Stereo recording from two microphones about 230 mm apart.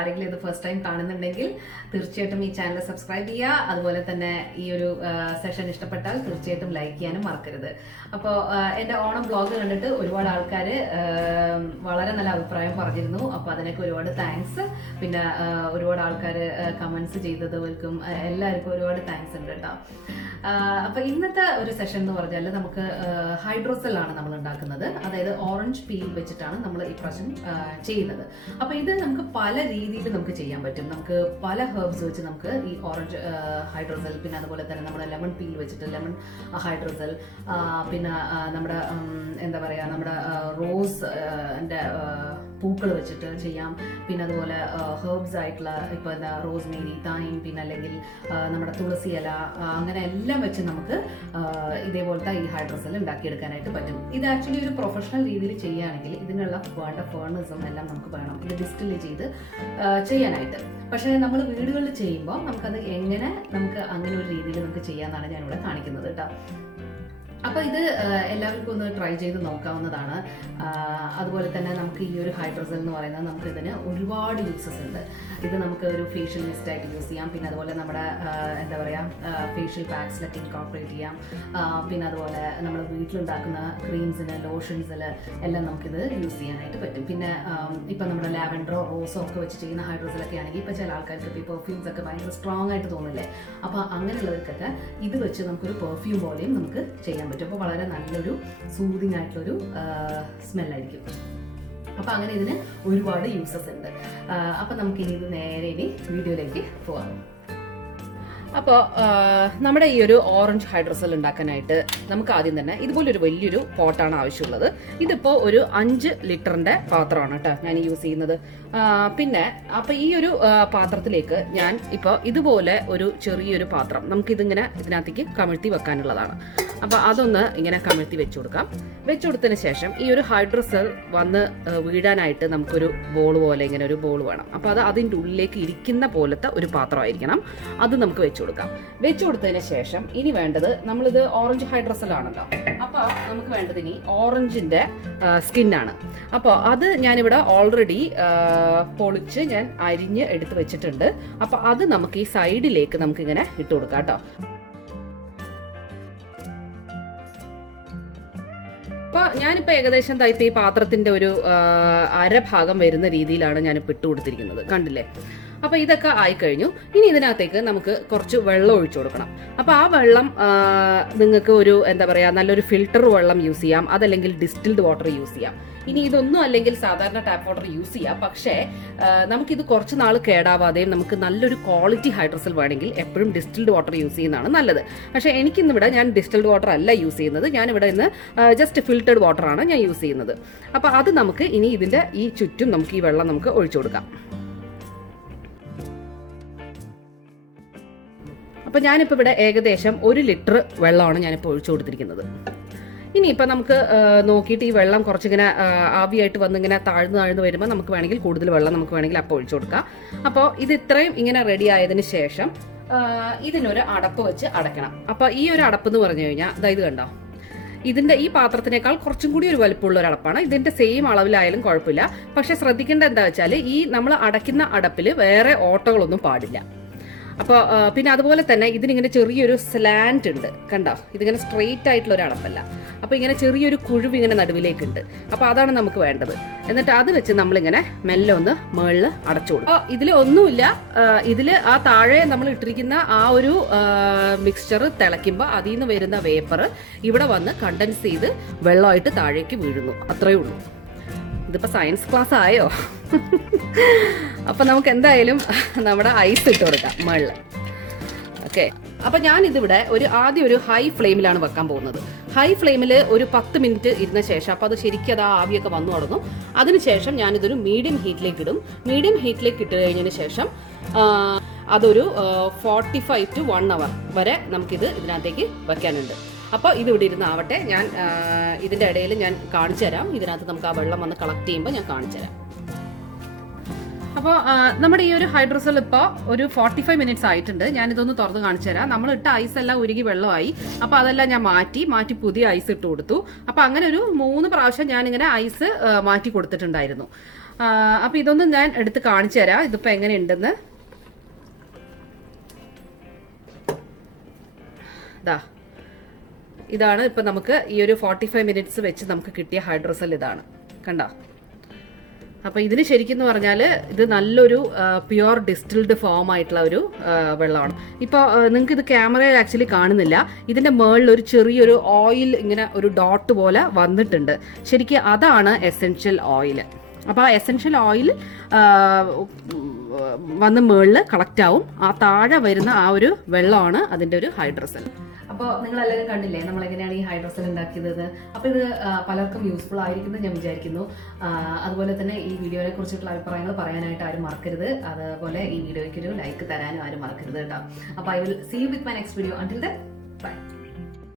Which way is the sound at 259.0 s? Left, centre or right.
Right.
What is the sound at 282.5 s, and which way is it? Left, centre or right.
Music, centre.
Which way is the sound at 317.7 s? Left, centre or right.
Left.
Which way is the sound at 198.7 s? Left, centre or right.
Left.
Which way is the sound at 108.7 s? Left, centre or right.
Right.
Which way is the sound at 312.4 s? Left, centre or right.
Right.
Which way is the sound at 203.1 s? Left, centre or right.
Left.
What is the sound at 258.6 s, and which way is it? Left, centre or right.
Speech, right.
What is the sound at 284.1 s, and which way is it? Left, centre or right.
A woman's voice, right.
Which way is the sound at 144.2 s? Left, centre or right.
Right.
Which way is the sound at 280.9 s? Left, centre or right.
Right.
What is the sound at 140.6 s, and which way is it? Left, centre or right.
A woman's voice, right.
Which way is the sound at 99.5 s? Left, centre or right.
Centre.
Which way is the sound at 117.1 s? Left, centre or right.
Right.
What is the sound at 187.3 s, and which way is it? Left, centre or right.
A woman's voice, left.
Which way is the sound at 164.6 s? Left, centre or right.
Left.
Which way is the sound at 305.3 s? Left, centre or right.
Right.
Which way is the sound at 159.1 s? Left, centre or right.
Left.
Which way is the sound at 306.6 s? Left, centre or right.
Right.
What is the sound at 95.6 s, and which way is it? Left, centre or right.
Music, centre.